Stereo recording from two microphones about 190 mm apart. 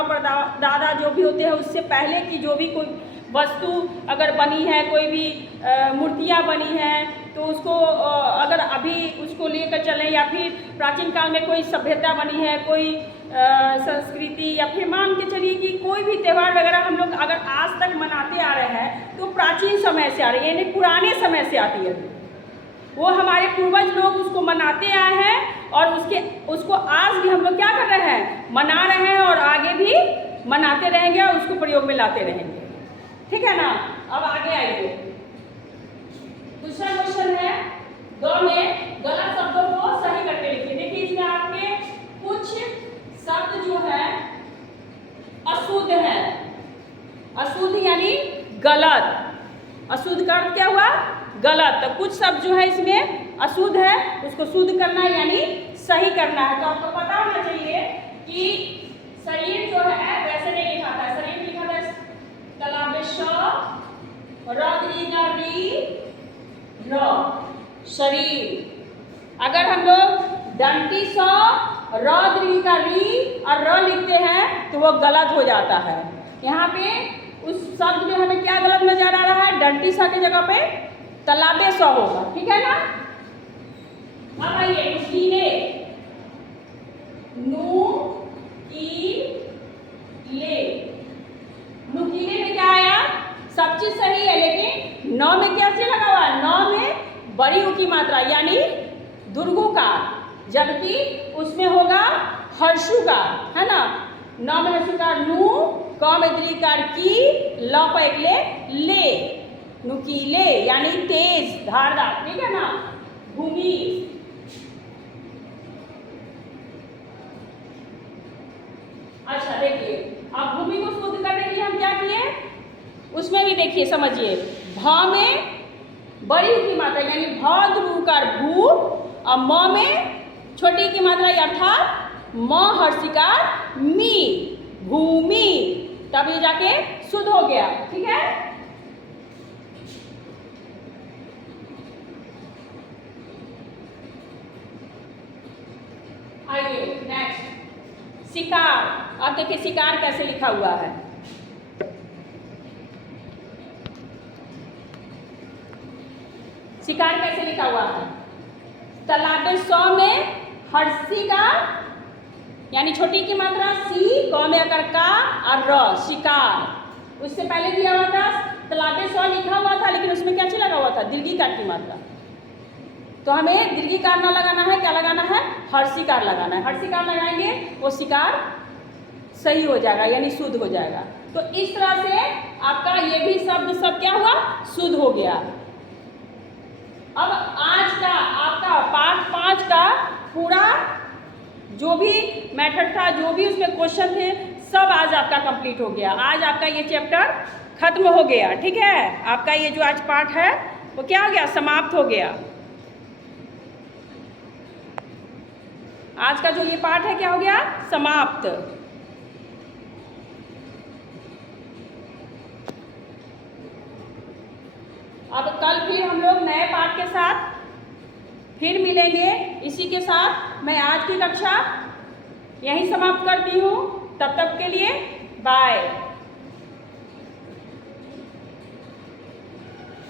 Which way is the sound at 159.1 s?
20° left (ahead or behind).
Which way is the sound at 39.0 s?
20° right (ahead or behind).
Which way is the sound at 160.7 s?
15° left (ahead or behind).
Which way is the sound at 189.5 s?
10° right (ahead or behind).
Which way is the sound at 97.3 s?
20° left (ahead or behind).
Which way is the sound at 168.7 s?
10° left (ahead or behind).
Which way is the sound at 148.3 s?
10° left (ahead or behind).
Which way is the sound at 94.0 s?
20° left (ahead or behind).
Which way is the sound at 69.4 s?
Centre (ahead or behind).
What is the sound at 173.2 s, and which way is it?
A woman's voice, 20° left (ahead or behind).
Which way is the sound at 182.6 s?
30° left (ahead or behind).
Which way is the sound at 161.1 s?
15° left (ahead or behind).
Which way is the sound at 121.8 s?
20° left (ahead or behind).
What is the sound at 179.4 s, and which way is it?
A woman's voice, 20° left (ahead or behind).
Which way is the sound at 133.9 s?
25° left (ahead or behind).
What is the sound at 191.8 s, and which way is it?
A woman's voice, 15° right (ahead or behind).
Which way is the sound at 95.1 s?
20° left (ahead or behind).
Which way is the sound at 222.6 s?
10° left (ahead or behind).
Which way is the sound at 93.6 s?
20° left (ahead or behind).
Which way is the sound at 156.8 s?
15° left (ahead or behind).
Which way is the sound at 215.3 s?
20° right (ahead or behind).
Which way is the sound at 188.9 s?
5° left (ahead or behind).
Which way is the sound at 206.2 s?
10° right (ahead or behind).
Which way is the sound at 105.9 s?
15° left (ahead or behind).